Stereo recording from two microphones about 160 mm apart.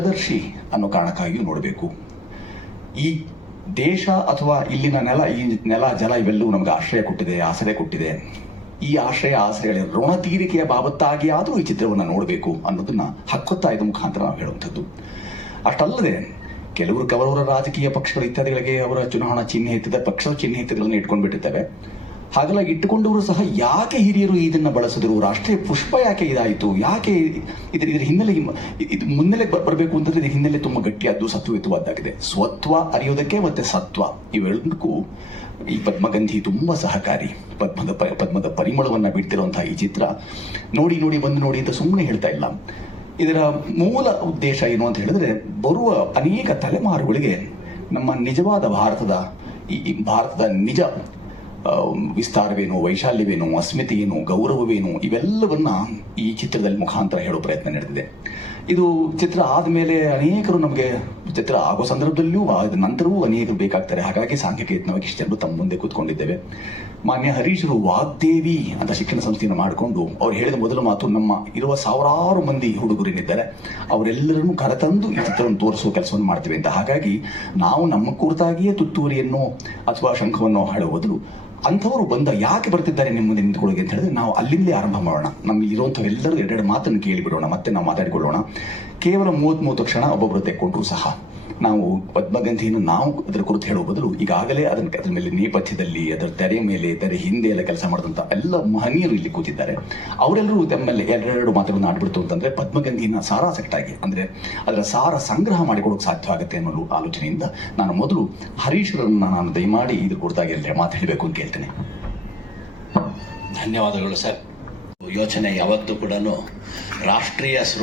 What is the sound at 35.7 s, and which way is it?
A man's voice, 40° left (ahead or behind).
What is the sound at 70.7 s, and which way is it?
A man's voice, 40° left (ahead or behind).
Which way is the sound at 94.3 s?
40° left (ahead or behind).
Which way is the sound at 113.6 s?
40° left (ahead or behind).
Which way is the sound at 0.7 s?
40° left (ahead or behind).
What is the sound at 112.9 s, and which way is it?
Music, 40° left (ahead or behind).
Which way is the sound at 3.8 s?
40° left (ahead or behind).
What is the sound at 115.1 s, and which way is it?
A man's voice, 55° left (ahead or behind).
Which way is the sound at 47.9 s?
40° left (ahead or behind).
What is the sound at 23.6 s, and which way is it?
A man's voice, 40° left (ahead or behind).